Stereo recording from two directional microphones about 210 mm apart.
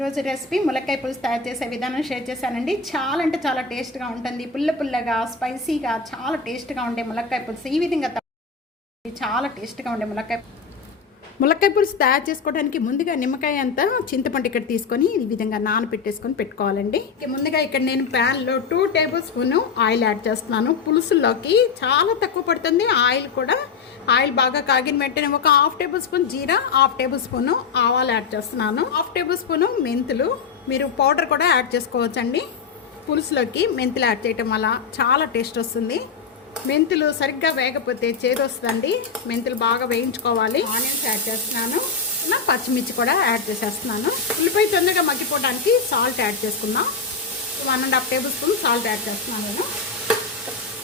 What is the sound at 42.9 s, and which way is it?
A woman's voice, 50° left (ahead or behind).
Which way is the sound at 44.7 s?
55° left (ahead or behind).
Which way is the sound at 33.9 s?
50° left (ahead or behind).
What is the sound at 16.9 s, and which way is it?
A woman's voice, 45° left (ahead or behind).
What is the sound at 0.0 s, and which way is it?
A woman's voice, centre (ahead or behind).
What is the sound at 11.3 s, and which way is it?
A woman's voice, 45° left (ahead or behind).